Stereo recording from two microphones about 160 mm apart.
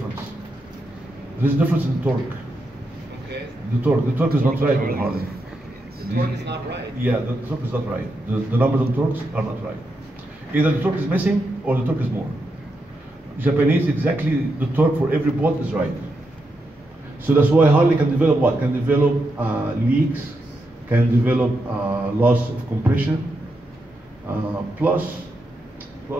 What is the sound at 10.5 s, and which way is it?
A man's voice, 10° right (ahead or behind).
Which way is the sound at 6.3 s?
90° right.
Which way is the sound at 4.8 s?
70° right (ahead or behind).